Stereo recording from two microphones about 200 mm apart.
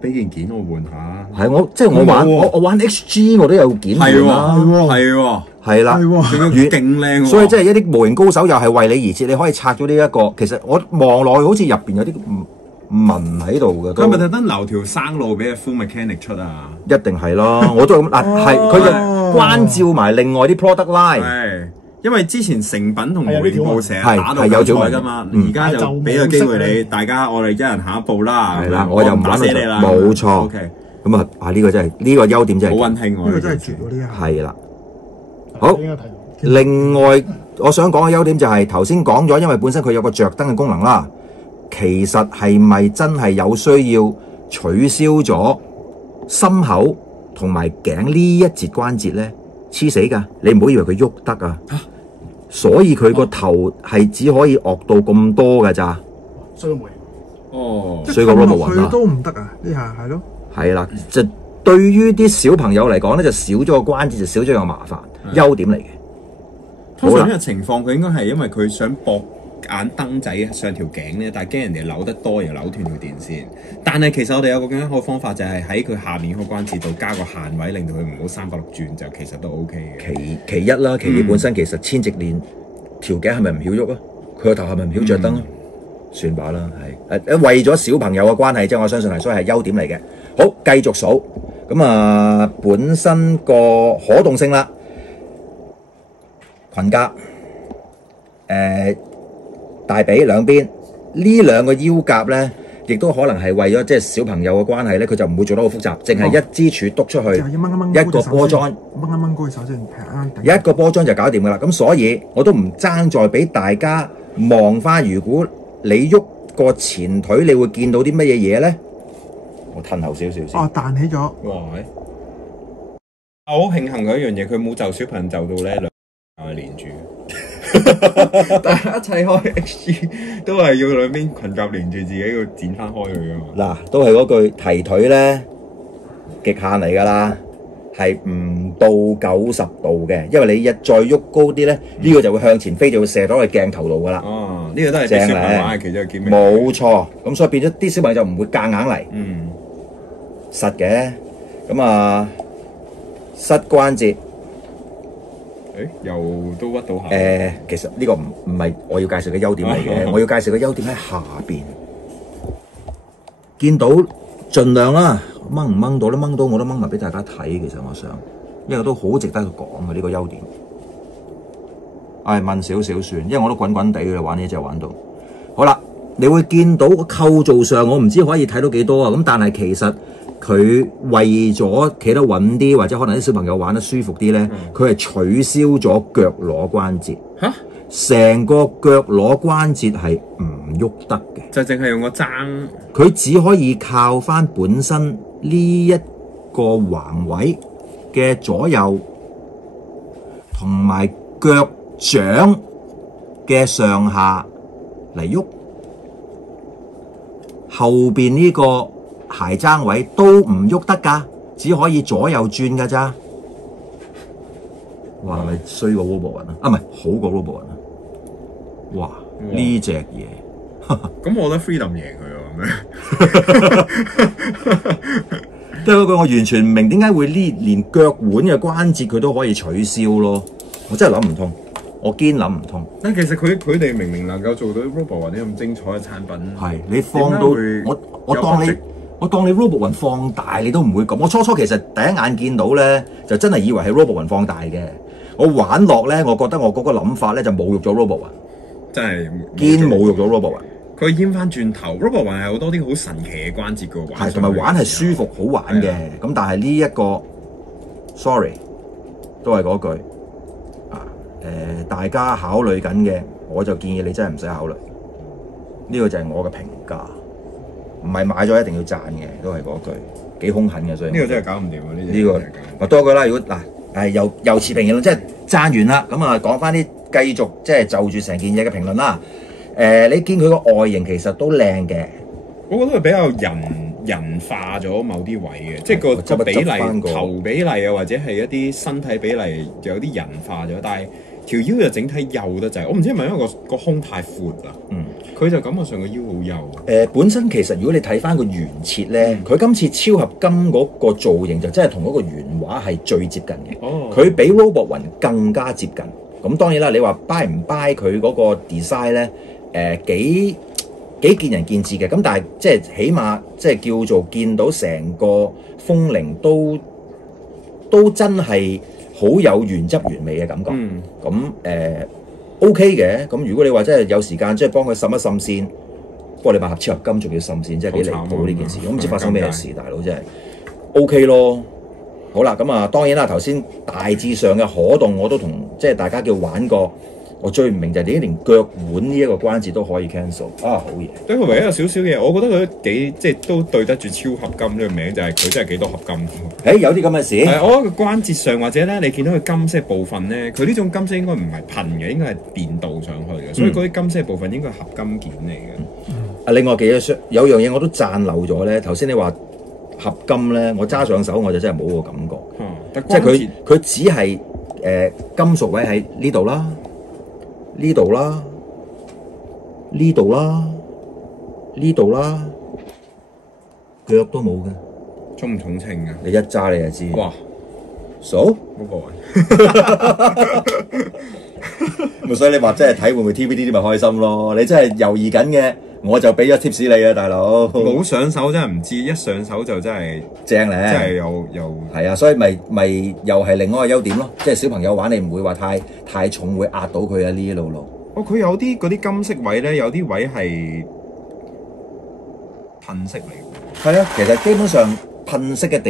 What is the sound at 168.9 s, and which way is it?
A man's voice, centre (ahead or behind).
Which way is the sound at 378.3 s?
Centre (ahead or behind).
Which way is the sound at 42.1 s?
15° right (ahead or behind).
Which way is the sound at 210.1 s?
Centre (ahead or behind).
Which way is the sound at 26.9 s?
15° left (ahead or behind).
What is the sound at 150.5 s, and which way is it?
Speech, 5° right (ahead or behind).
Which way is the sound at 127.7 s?
5° right (ahead or behind).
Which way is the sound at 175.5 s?
10° right (ahead or behind).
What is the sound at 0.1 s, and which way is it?
Speech, centre (ahead or behind).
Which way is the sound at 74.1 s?
15° left (ahead or behind).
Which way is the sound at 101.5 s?
15° right (ahead or behind).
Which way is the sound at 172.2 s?
5° right (ahead or behind).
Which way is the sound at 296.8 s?
5° right (ahead or behind).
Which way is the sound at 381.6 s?
Centre (ahead or behind).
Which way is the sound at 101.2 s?
Centre (ahead or behind).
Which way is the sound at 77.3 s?
15° left (ahead or behind).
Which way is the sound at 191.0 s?
Centre (ahead or behind).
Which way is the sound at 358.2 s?
5° right (ahead or behind).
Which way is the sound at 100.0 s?
10° right (ahead or behind).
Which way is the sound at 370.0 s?
Centre (ahead or behind).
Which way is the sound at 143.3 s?
5° right (ahead or behind).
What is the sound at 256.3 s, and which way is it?
Speech, 15° right (ahead or behind).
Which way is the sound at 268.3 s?
15° right (ahead or behind).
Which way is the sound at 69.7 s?
20° left (ahead or behind).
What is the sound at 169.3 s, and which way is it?
Speech, 10° right (ahead or behind).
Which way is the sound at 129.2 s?
Centre (ahead or behind).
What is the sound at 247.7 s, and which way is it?
Speech, centre (ahead or behind).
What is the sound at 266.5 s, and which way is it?
Speech, 15° right (ahead or behind).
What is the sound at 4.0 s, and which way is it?
Speech, 20° left (ahead or behind).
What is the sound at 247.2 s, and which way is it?
Speech, 15° right (ahead or behind).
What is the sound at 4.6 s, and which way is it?
Speech, 20° left (ahead or behind).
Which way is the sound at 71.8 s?
20° left (ahead or behind).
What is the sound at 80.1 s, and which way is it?
Speech, centre (ahead or behind).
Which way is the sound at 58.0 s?
5° right (ahead or behind).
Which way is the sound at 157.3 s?
15° right (ahead or behind).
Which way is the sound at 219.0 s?
5° right (ahead or behind).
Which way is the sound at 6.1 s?
20° left (ahead or behind).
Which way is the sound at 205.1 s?
Centre (ahead or behind).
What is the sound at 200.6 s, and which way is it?
Speech, centre (ahead or behind).